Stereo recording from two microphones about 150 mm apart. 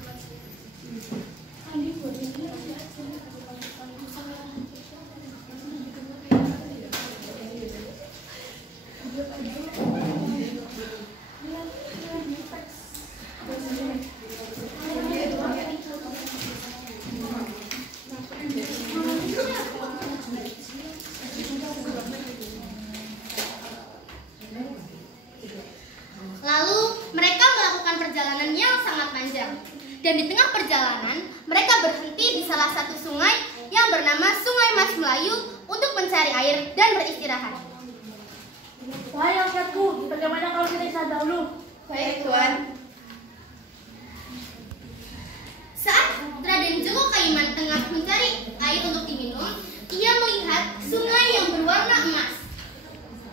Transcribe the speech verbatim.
Dan di tengah perjalanan, mereka berhenti di salah satu sungai yang bernama Sungai Mas Melayu untuk mencari air dan beristirahat. Wahai rakyatku, bagaimana kalau kita istirahat dahulu? Baik, Tuan. Saat Raden Joko Kaiman tengah mencari air untuk diminum, ia melihat sungai yang berwarna emas.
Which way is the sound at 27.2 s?
90° left.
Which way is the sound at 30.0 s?
65° left (ahead or behind).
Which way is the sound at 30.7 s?
40° left (ahead or behind).